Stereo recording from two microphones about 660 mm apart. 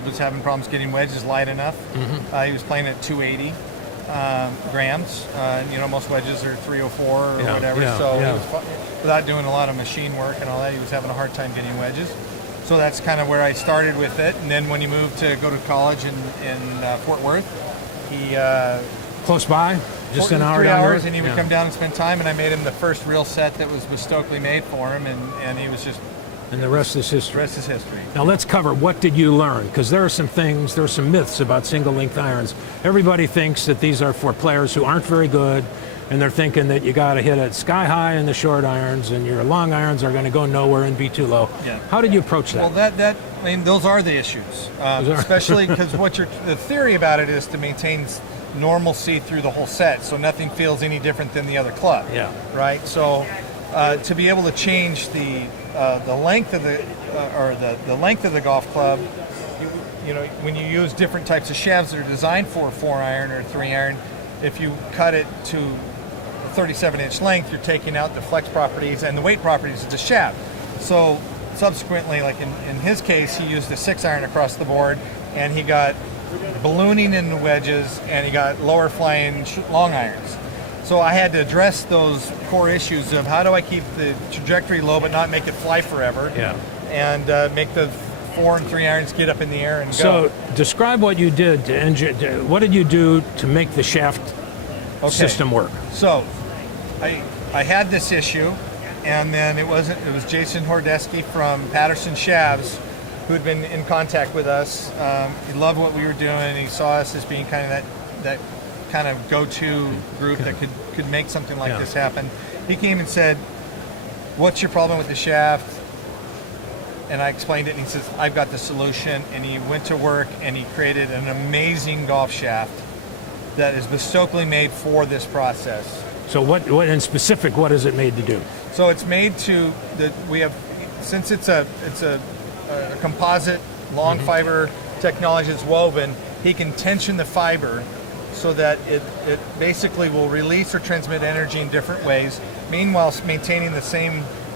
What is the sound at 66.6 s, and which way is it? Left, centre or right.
Speech, right.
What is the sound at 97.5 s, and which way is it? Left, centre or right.
Speech, right.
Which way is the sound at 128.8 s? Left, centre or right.
Right.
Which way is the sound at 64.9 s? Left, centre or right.
Right.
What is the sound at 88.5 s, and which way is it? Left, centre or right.
Speech, right.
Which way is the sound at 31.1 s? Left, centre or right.
Left.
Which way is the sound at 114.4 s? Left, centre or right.
Right.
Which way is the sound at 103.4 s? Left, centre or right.
Right.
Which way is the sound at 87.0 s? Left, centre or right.
Right.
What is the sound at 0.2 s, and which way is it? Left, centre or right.
Speech, right.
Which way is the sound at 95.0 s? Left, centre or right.
Right.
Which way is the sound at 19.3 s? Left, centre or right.
Left.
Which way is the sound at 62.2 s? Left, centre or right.
Right.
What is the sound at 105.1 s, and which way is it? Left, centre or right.
Speech, right.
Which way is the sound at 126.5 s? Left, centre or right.
Left.